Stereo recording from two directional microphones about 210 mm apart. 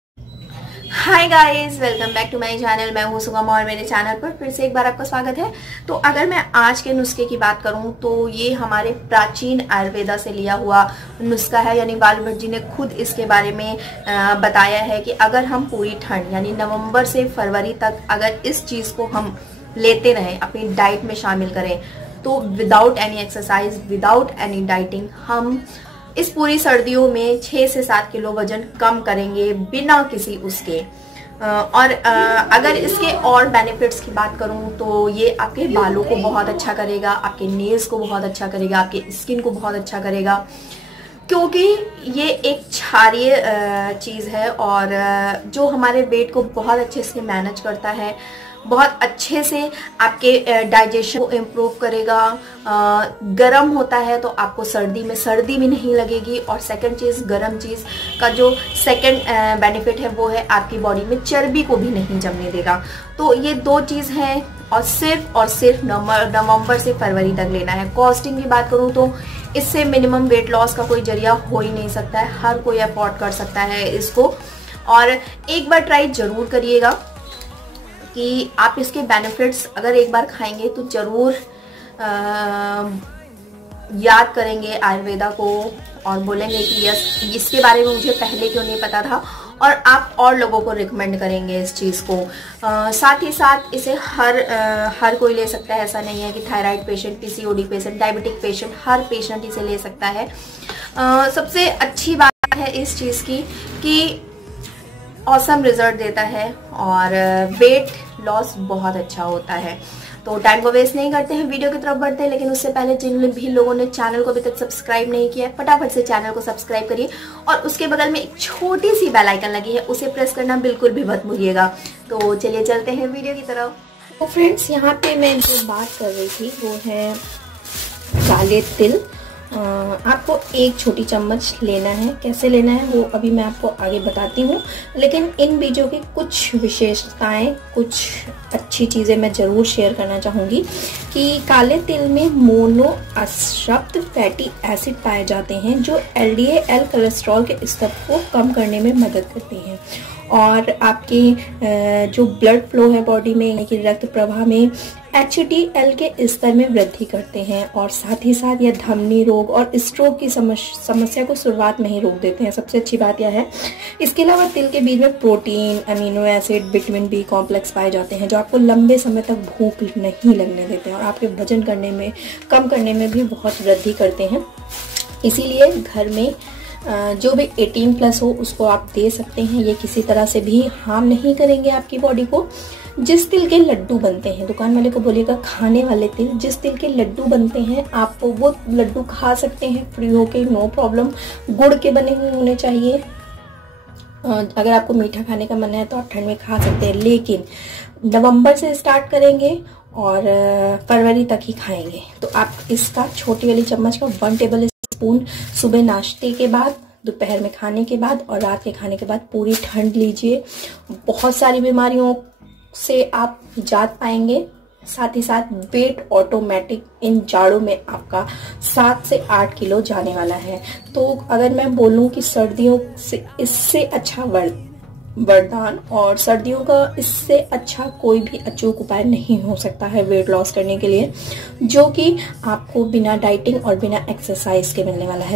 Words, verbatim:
Hi guys, welcome back to my channel. मैं हूं सुगम और मेरे चैनल पर फिर से एक बार आपका स्वागत है। तो अगर मैं आज के नुस्खे की बात करूं तो ये हमारे प्राचीन आयुर्वेदा से लिया हुआ नुस्खा है। यानी बाल भट्ट जी ने खुद इसके बारे में बताया है कि अगर हम पूरी ठंड यानी नवंबर से फरवरी तक अगर इस चीज़ को हम लेते रहें, अपनी डाइट में शामिल करें, तो without any exercise, without any dieting हम इस पूरी सर्दियों में छः से सात किलो वजन कम करेंगे बिना किसी उसके। और अगर इसके और बेनिफिट्स की बात करूं तो ये आपके बालों को बहुत अच्छा करेगा, आपके नेल्स को बहुत अच्छा करेगा, आपके स्किन को बहुत अच्छा करेगा, क्योंकि ये एक क्षारीय चीज़ है और जो हमारे वेट को बहुत अच्छे से मैनेज करता है, बहुत अच्छे से आपके डाइजेशन को इम्प्रूव करेगा। गरम होता है तो आपको सर्दी में सर्दी भी नहीं लगेगी। और सेकंड चीज़, गरम चीज़ का जो सेकंड बेनिफिट है वो है आपकी बॉडी में चर्बी को भी नहीं जमने देगा। तो ये दो चीज़ हैं और सिर्फ और सिर्फ नवंबर से फरवरी तक लेना है। कॉस्टिंग की बात करूँ तो इससे मिनिमम वेट लॉस का कोई जरिया हो ही नहीं सकता है, हर कोई अफोर्ड कर सकता है इसको। और एक बार ट्राई जरूर करिएगा कि आप इसके बेनिफिट्स अगर एक बार खाएंगे तो ज़रूर याद करेंगे आयुर्वेदा को और बोलेंगे कि यस, इसके बारे में मुझे पहले क्यों नहीं पता था, और आप और लोगों को रिकमेंड करेंगे इस चीज़ को। आ, साथ ही साथ इसे हर आ, हर कोई ले सकता है। ऐसा नहीं है कि thyroid patient, PCOD patient, diabetic patient, हर पेशेंट इसे ले सकता है। आ, सबसे अच्छी बात है इस चीज़ की कि ऑसम रिजल्ट देता है और वेट लॉस बहुत अच्छा होता है। तो टाइम को वेस्ट नहीं करते हैं, वीडियो की तरफ बढ़ते हैं। लेकिन उससे पहले जिन भी लोगों ने चैनल को अभी तक सब्सक्राइब नहीं किया है, फटाफट से चैनल को सब्सक्राइब करिए और उसके बगल में एक छोटी सी बेल आइकन लगी है, उसे प्रेस करना बिल्कुल भी मत भूलिएगा। तो चलिए चलते हैं वीडियो की तरफ। तो फ्रेंड्स, यहाँ पे मैं जो बात कर रही थी वो है काले तिल। आपको एक छोटी चम्मच लेना है। कैसे लेना है वो अभी मैं आपको आगे बताती हूँ, लेकिन इन बीजों की कुछ विशेषताएं, कुछ अच्छी चीज़ें मैं ज़रूर शेयर करना चाहूँगी कि काले तिल में मोनो अशक्त फैटी एसिड पाए जाते हैं जो एलडीएल कोलेस्ट्रॉल के स्तर को कम करने में मदद करते हैं और आपके जो ब्लड फ्लो है बॉडी में, यानी कि रक्त प्रवाह में एच डी एल के स्तर में वृद्धि करते हैं और साथ ही साथ यह धमनी रोग और स्ट्रोक की समस्या को शुरुआत में ही रोक देते हैं। सबसे अच्छी बात यह है। इसके अलावा तिल के बीज में protein, amino acid, vitamin B complex पाए जाते हैं जो आपको लंबे समय तक भूख नहीं लगने देते हैं और आपके वजन करने में, कम करने में भी बहुत वृद्धि करते हैं। इसीलिए घर में जो भी अठारह प्लस हो उसको आप दे सकते हैं। ये किसी तरह से भी हार्म नहीं करेंगे आपकी बॉडी को। जिस तिल के लड्डू बनते हैं, दुकान वाले को बोलिएगा खाने वाले तिल, जिस तिल के लड्डू बनते हैं आप वो लड्डू खा सकते हैं फ्री होके, नो प्रॉब्लम। गुड़ के बने हुए होने चाहिए। अगर आपको मीठा खाने का मन है तो आप ठंड में खा सकते हैं, लेकिन नवंबर से स्टार्ट करेंगे और फरवरी तक ही खाएंगे। तो आप इसका छोटी वाली चम्मच का वन टेबल स्पून सुबह नाश्ते के बाद, दोपहर में खाने के बाद और रात के खाने के बाद पूरी ठंड लीजिए। बहुत सारी बीमारियों से आप निजात पाएंगे। साथ ही साथ वेट ऑटोमेटिक इन जाड़ों में आपका सात से आठ किलो जाने वाला है। तो अगर मैं बोलूं कि सर्दियों से इससे अच्छा वरदान और सर्दियों का इससे अच्छा कोई भी अचूक उपाय नहीं हो सकता है वेट लॉस करने के लिए, जो कि आपको बिना डाइटिंग और बिना एक्सरसाइज के मिलने वाला है।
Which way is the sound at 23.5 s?
Centre (ahead or behind).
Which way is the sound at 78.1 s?
Centre (ahead or behind).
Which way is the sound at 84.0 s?
Centre (ahead or behind).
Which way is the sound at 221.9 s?
25° right (ahead or behind).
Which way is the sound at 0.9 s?
Centre (ahead or behind).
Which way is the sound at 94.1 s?
Centre (ahead or behind).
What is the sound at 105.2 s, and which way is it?
A woman's voice, centre (ahead or behind).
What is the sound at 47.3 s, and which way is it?
A woman's voice, centre (ahead or behind).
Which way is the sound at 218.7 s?
25° right (ahead or behind).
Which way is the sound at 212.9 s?
20° right (ahead or behind).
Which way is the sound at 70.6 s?
Centre (ahead or behind).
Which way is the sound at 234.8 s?
30° right (ahead or behind).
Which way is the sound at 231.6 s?
25° right (ahead or behind).